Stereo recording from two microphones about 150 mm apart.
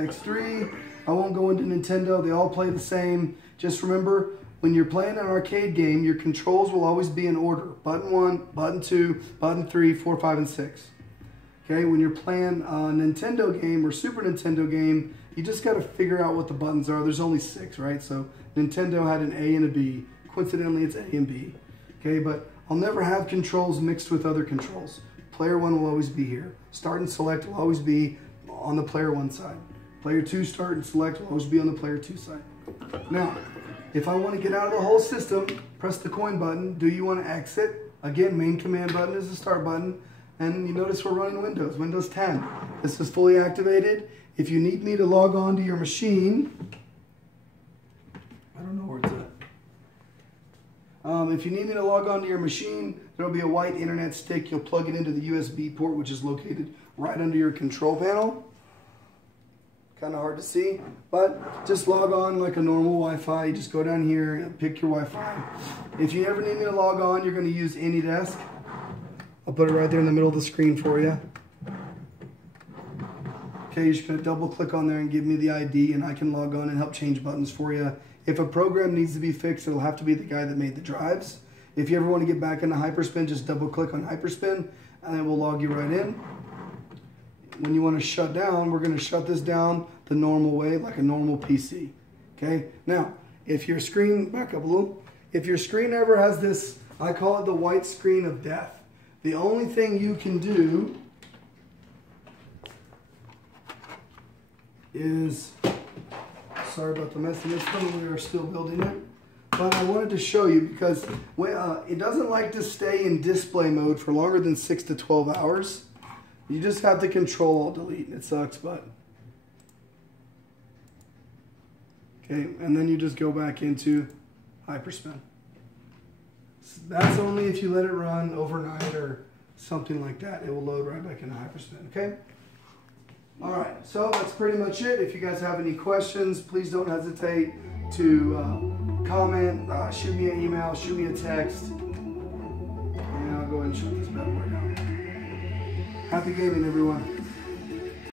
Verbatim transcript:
X three. I won't go into Nintendo. They all play the same. Just remember, when you're playing an arcade game, your controls will always be in order. Button one, button two, button three, four, five, and six. Okay, when you're playing a Nintendo game or Super Nintendo game, you just got to figure out what the buttons are. There's only six, right? So Nintendo had an A and a B. Coincidentally, it's A and B. Okay, but I'll never have controls mixed with other controls. Player one will always be here. Start and select will always be on the player one side. Player two start and select will always be on the player two side. Now, if I want to get out of the whole system, press the coin button. Do you want to exit? Again, main command button is the start button. And you notice we're running Windows, Windows ten. This is fully activated. If you need me to log on to your machine, I don't know where it's at. Um, if you need me to log on to your machine, there will be a white internet stick. You'll plug it into the U S B port, which is located right under your control panel. Kind of hard to see, but just log on like a normal Wi-Fi. You just go down here and pick your Wi-Fi. If you ever need me to log on, you're going to use AnyDesk. I'll put it right there in the middle of the screen for you. Okay, you're just going to double click on there and give me the I D, and I can log on and help change buttons for you. If a program needs to be fixed, it'll have to be the guy that made the drives. If you ever want to get back into Hyperspin, just double click on Hyperspin, and it will log you right in. When you want to shut down, we're going to shut this down the normal way, like a normal P C. Okay? Now, if your screen, back up a little, if your screen ever has this, I call it the white screen of death. The only thing you can do is, sorry about the mess in this one, we are still building it, but I wanted to show you because uh, it doesn't like to stay in display mode for longer than six to twelve hours. You just have to control alt delete. It sucks, but okay, and then you just go back into Hyperspin. That's only if you let it run overnight or something like that. It will load right back into Hyperspin, okay? All right, so that's pretty much it. If you guys have any questions, please don't hesitate to uh, comment, uh, shoot me an email, shoot me a text, and I'll go ahead and shut this bad boy down. Happy gaming, everyone.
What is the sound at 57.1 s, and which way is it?
Speech, 35° right (ahead or behind).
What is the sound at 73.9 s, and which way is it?
A man's voice, 50° right (ahead or behind).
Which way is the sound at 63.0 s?
Centre (ahead or behind).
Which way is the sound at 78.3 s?
50° right (ahead or behind).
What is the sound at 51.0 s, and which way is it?
Speech, 30° right (ahead or behind).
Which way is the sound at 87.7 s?
40° right (ahead or behind).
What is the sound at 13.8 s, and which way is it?
Speech, 35° right (ahead or behind).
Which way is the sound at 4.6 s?
35° right (ahead or behind).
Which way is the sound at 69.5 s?
70° right (ahead or behind).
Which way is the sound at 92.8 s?
65° right (ahead or behind).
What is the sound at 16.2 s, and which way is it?
Speech, 35° right (ahead or behind).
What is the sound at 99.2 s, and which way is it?
Speech, 60° right (ahead or behind).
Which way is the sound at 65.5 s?
40° right (ahead or behind).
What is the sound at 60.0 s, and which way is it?
Speech, 25° right (ahead or behind).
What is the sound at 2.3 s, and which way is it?
Speech, 40° right (ahead or behind).